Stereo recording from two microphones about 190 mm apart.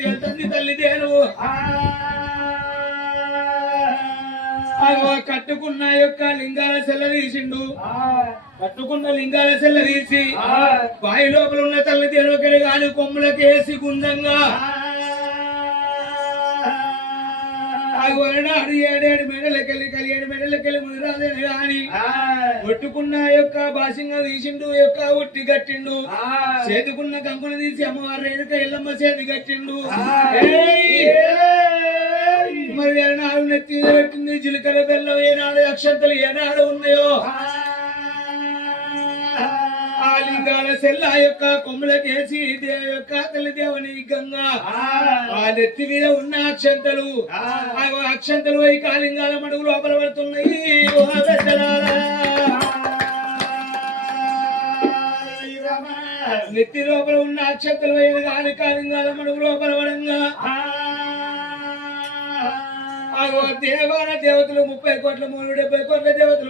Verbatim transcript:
తండ్రి తల్లిదే నువ్వు కట్టుకున్న యొక్క లింగాల సెల్ల తీసిండు కట్టుకున్న లింగాల సెల్ల తీసి బాయి లోపల ఉన్న తల్లి దేవకలు గాని కొమ్ములకేసి గుందంగా ఆగోనాడు ఏడేడు మెడలకెళ్ళి కలియేడు మెడలకెళ్ళి ముదిరాదే గాని కొట్టుకున్న యొక్క బాసింగా తీసిండు యొక్క ఉట్టి కట్టిండు చేతుకున్న కంకులు తీసి అమ్మవారు రేణుక ఎల్లమ్మ చేతి కట్టిండు మరి ఏనాడు నెత్తి పెట్టింది జీలకర్ర బెల్లం ఏనాడు అక్షంతలు ఏనాడు ఉన్నాయో ఆ లింగాల సెల్ల యొక్క కొమ్ములకేసి యొక్క తల్లి దేవుని గంగా ఆ నెత్తి మీద ఉన్న అక్షంతలు అక్షంతలు పోయి కాలింగాల మడుగు లోపల పడుతున్నాయి నెత్తి లోపల ఉన్న అక్షంతలు పోయి కాలి కాలింగాల మడుగు లోపల పడంగా దేవాల దేవతలు ముప్పై కోట్ల మూడు డెబ్బై కోట్ల దేవతలు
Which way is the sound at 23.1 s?
40° left (ahead or behind).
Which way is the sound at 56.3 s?
40° left (ahead or behind).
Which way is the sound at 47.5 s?
40° left (ahead or behind).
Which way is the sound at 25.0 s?
40° left (ahead or behind).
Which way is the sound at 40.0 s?
40° left (ahead or behind).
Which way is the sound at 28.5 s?
40° left (ahead or behind).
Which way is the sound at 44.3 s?
40° left (ahead or behind).